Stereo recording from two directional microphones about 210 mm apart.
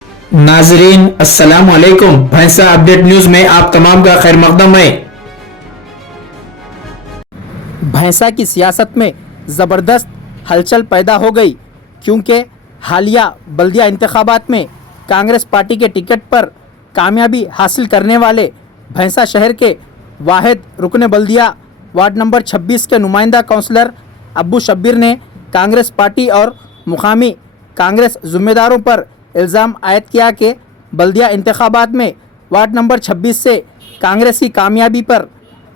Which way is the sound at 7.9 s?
30° left (ahead or behind).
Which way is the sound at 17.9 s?
20° left (ahead or behind).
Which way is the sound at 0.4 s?
50° left (ahead or behind).